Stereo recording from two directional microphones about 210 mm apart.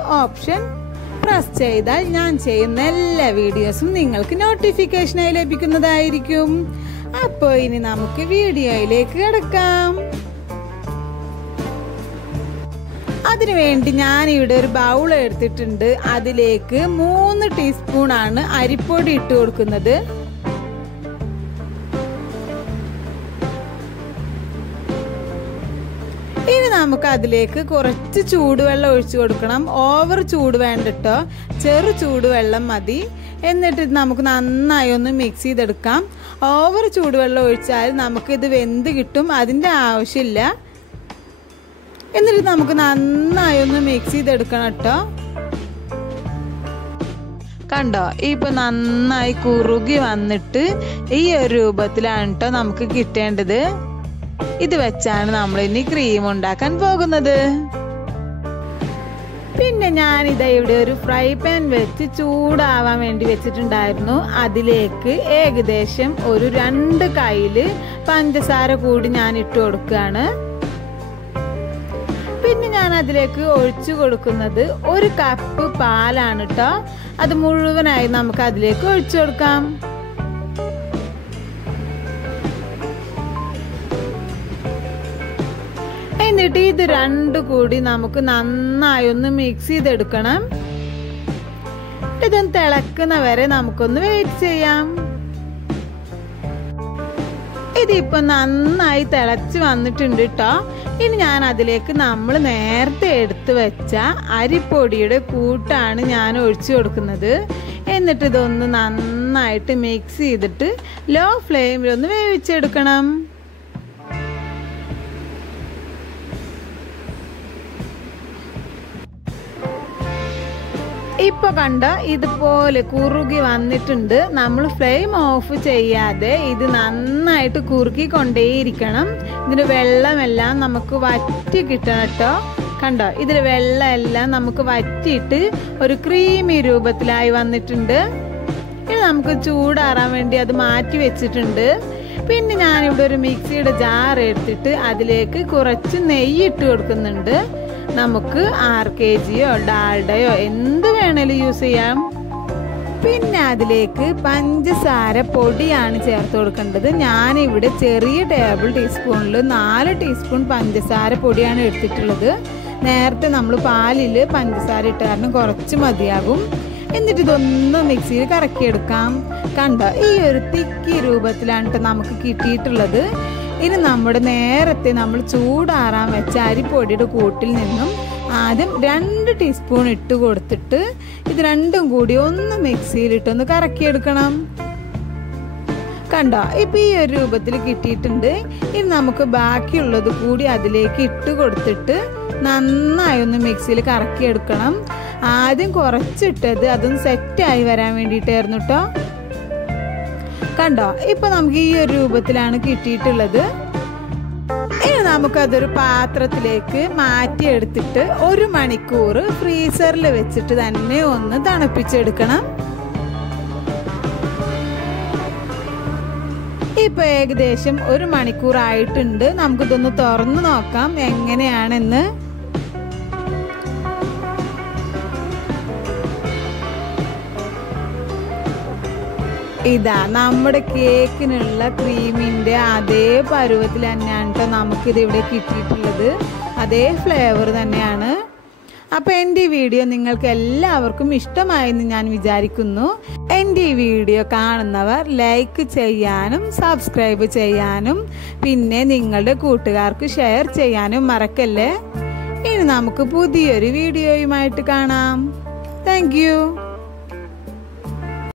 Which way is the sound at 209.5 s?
45° left (ahead or behind).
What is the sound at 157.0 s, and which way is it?
Speech, 45° left (ahead or behind).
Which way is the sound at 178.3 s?
40° left (ahead or behind).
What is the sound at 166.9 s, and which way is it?
A woman's voice, 35° left (ahead or behind).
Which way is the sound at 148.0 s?
25° left (ahead or behind).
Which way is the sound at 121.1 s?
35° left (ahead or behind).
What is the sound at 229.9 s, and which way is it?
A woman's voice, 40° left (ahead or behind).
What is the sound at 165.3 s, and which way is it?
A woman's voice, 35° left (ahead or behind).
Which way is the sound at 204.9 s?
45° left (ahead or behind).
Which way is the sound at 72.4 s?
25° left (ahead or behind).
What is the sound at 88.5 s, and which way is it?
Speech, 20° left (ahead or behind).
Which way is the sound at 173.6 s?
35° left (ahead or behind).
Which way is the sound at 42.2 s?
45° left (ahead or behind).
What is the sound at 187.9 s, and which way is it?
Speech, 40° left (ahead or behind).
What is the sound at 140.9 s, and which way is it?
Speech, 30° left (ahead or behind).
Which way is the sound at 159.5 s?
45° left (ahead or behind).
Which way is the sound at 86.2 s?
30° left (ahead or behind).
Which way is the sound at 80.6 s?
Centre (ahead or behind).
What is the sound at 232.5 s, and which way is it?
A woman's voice, 40° left (ahead or behind).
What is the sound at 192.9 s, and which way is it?
Speech, 40° left (ahead or behind).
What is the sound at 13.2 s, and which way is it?
Speech, 45° left (ahead or behind).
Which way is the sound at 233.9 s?
40° left (ahead or behind).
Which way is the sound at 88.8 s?
30° left (ahead or behind).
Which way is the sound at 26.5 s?
45° left (ahead or behind).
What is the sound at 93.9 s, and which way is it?
Music, 30° left (ahead or behind).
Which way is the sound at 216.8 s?
40° left (ahead or behind).